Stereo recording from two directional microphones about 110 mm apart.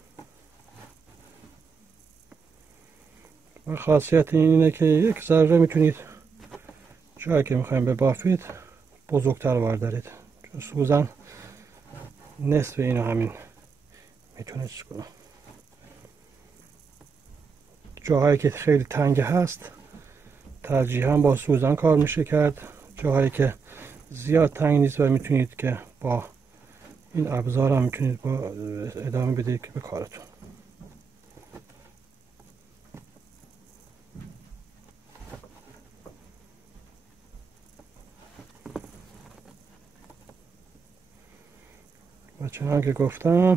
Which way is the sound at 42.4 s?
25° right (ahead or behind).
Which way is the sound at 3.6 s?
20° right (ahead or behind).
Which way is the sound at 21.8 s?
20° right (ahead or behind).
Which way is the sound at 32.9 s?
25° right (ahead or behind).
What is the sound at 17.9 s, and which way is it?
Speech, 30° right (ahead or behind).